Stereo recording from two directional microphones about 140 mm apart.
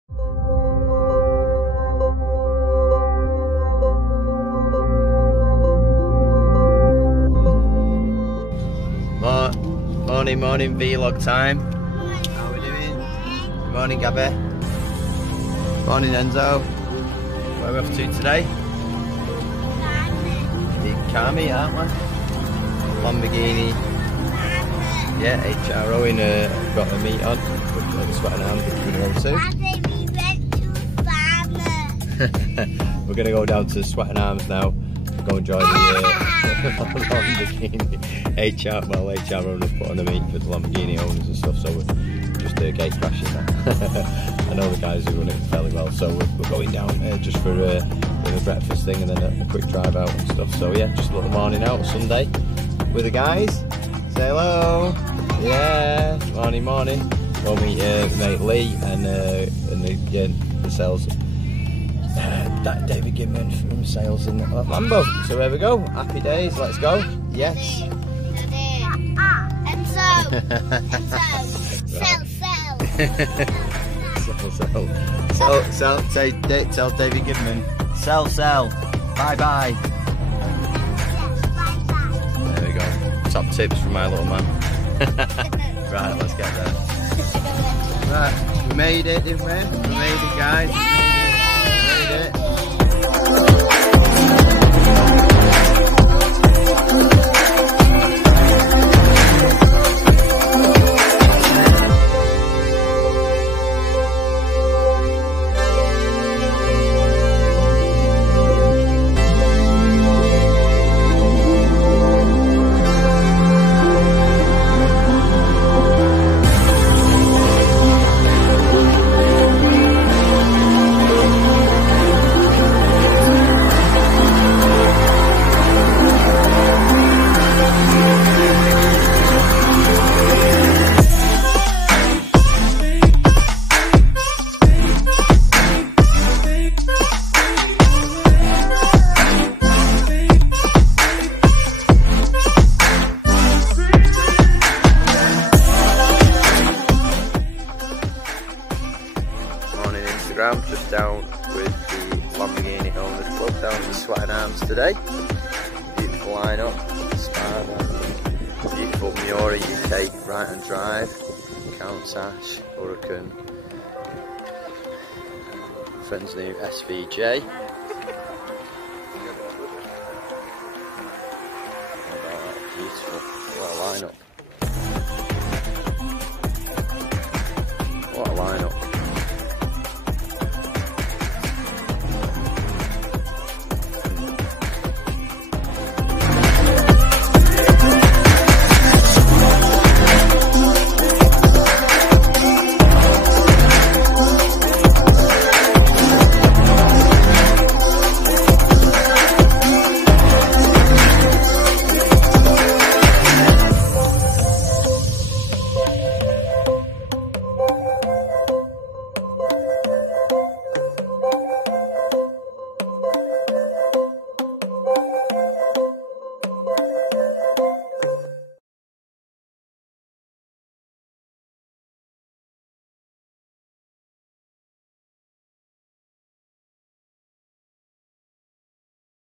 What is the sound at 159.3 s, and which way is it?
Music, 15° right (ahead or behind).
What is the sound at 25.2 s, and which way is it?
Speech, 15° left (ahead or behind).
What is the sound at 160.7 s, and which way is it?
Speech, 25° right (ahead or behind).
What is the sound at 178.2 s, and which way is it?
Music, 20° right (ahead or behind).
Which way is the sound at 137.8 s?
Centre (ahead or behind).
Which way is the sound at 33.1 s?
5° left (ahead or behind).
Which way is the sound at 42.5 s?
Centre (ahead or behind).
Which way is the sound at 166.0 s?
35° right (ahead or behind).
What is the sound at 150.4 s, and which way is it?
Music, 10° right (ahead or behind).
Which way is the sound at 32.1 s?
20° left (ahead or behind).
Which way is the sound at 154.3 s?
20° right (ahead or behind).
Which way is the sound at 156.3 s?
25° right (ahead or behind).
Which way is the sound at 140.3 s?
Centre (ahead or behind).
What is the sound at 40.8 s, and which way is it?
Music, centre (ahead or behind).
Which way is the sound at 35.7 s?
5° right (ahead or behind).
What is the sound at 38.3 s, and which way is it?
Music, 5° left (ahead or behind).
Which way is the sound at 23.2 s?
15° left (ahead or behind).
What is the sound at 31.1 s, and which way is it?
Child singing, centre (ahead or behind).